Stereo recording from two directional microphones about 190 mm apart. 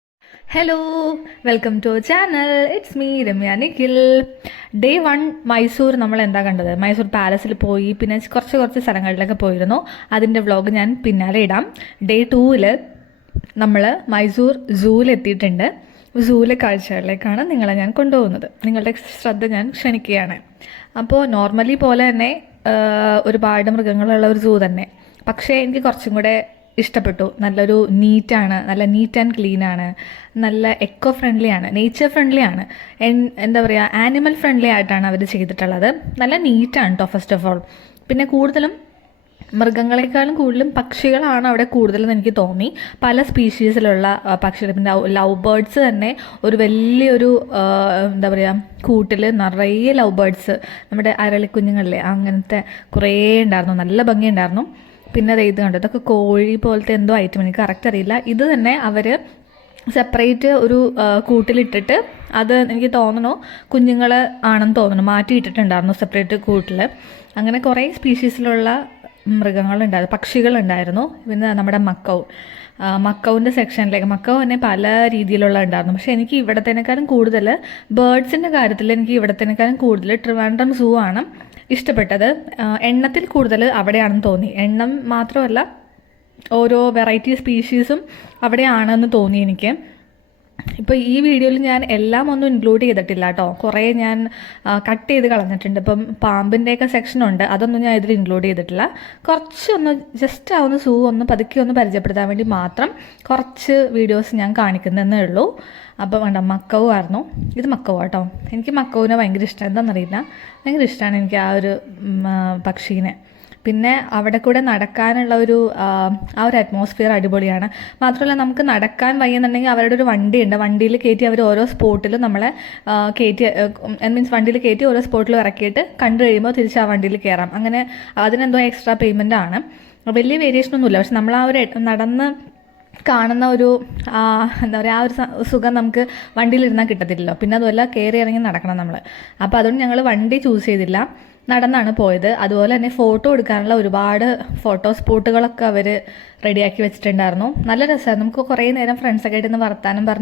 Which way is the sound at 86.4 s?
30° left (ahead or behind).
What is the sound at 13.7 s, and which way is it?
A woman's voice, 35° left (ahead or behind).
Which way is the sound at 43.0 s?
35° left (ahead or behind).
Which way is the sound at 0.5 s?
30° left (ahead or behind).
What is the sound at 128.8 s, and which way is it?
A woman's voice, 30° left (ahead or behind).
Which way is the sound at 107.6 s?
35° left (ahead or behind).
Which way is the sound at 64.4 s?
35° left (ahead or behind).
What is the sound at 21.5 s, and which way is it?
Speech, 30° left (ahead or behind).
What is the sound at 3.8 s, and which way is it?
A woman's voice, 35° left (ahead or behind).